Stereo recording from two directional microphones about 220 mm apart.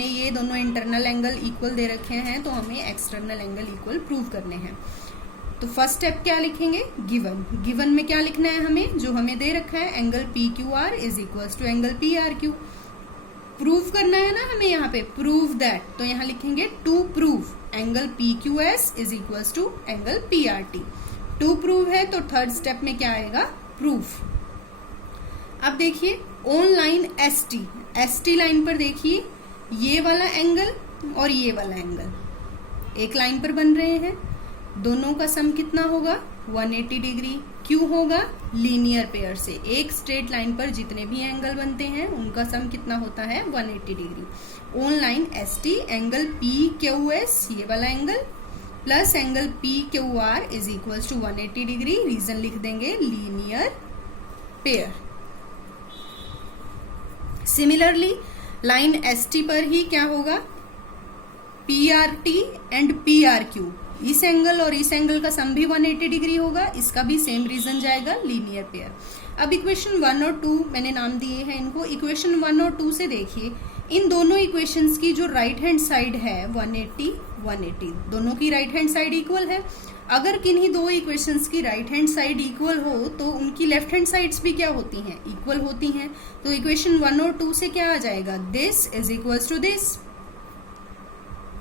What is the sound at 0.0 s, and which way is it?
A woman's voice, 50° left (ahead or behind).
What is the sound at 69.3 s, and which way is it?
A woman's voice, 45° left (ahead or behind).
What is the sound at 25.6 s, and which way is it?
A woman's voice, 50° left (ahead or behind).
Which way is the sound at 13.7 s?
50° left (ahead or behind).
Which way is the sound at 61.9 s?
45° left (ahead or behind).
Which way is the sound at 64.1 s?
45° left (ahead or behind).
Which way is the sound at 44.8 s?
45° left (ahead or behind).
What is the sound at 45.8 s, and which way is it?
A woman's voice, 45° left (ahead or behind).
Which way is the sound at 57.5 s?
45° left (ahead or behind).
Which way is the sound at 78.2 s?
45° left (ahead or behind).